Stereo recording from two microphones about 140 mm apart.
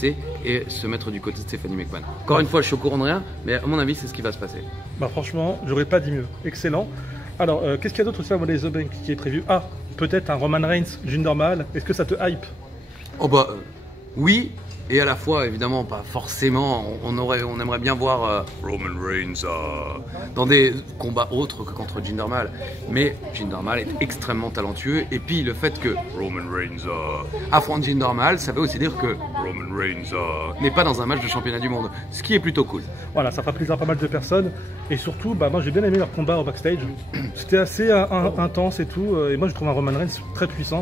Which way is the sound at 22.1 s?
20° right (ahead or behind).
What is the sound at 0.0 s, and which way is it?
Speech, 15° right (ahead or behind).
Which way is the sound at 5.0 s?
10° left (ahead or behind).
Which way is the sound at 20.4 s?
25° right (ahead or behind).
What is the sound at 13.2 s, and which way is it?
Speech, 25° right (ahead or behind).